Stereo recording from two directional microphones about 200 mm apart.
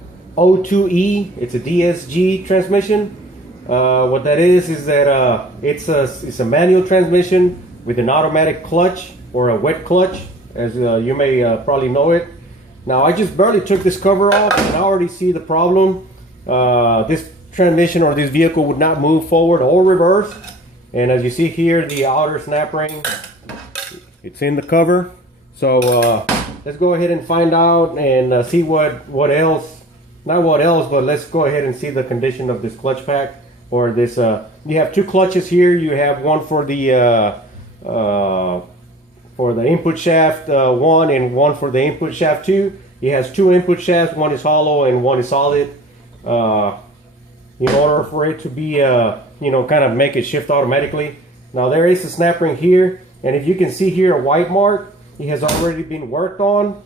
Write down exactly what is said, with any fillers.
O two E. It's a D S G transmission. Uh, what that is is that uh, it's a it's a manual transmission with an automatic clutch, or a wet clutch, as uh, you may uh, probably know it. Now I just barely took this cover off and I already see the problem. Uh, this transmission or this vehicle would not move forward or reverse. And as you see here, the outer snap ring, it's in the cover. So uh, let's go ahead and find out and uh, see what what else, not what else, but let's go ahead and see the condition of this clutch pack, or this. Uh, you have two clutches here. You have one for the uh, uh, for the input shaft uh, one, and one for the input shaft two. It has two input shafts. One is hollow and one is solid. Uh, in order for it to be, uh, you know, kind of make it shift automatically. Now there is a snap ring here, and if you can see here a white mark, it has already been worked on.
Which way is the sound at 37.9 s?
35° left (ahead or behind).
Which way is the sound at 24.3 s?
50° left (ahead or behind).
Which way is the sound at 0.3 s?
40° left (ahead or behind).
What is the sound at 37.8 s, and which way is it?
Pig, 35° left (ahead or behind).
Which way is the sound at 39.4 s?
35° left (ahead or behind).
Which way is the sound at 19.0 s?
45° left (ahead or behind).